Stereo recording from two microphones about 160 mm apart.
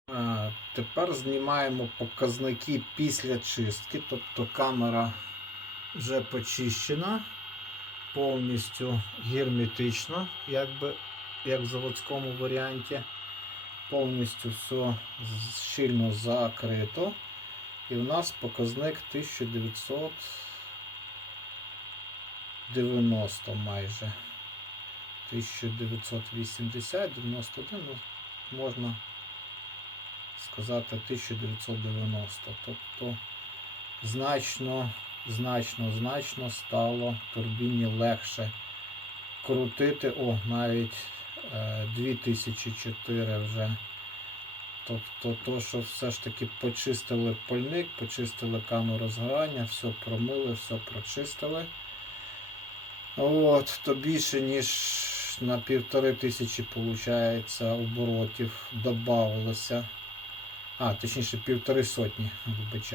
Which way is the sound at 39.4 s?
10° right (ahead or behind).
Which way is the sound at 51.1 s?
15° right (ahead or behind).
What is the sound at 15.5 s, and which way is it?
Speech, 15° right (ahead or behind).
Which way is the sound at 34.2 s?
15° right (ahead or behind).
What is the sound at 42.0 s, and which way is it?
Speech, 10° right (ahead or behind).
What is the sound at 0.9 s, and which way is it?
Speech, 15° right (ahead or behind).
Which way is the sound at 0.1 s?
15° right (ahead or behind).